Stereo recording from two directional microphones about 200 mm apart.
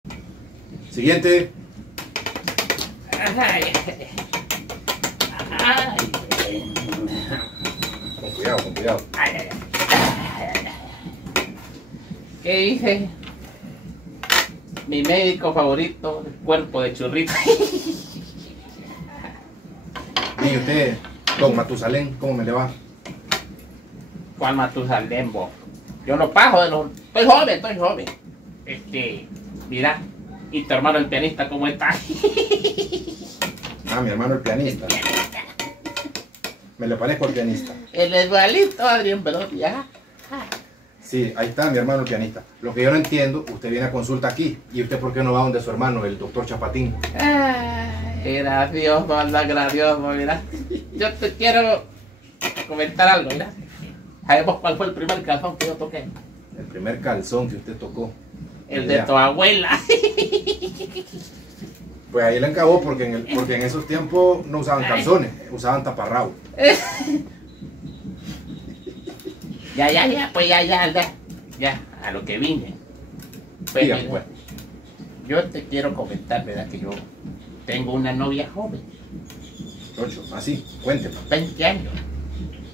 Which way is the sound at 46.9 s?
10° left (ahead or behind).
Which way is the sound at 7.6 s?
10° left (ahead or behind).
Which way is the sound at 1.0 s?
15° right (ahead or behind).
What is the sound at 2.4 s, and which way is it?
Typewriter, 45° left (ahead or behind).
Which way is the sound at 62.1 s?
15° right (ahead or behind).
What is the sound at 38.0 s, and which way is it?
Speech, 15° left (ahead or behind).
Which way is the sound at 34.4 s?
10° left (ahead or behind).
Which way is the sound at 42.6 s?
15° right (ahead or behind).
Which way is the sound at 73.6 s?
10° left (ahead or behind).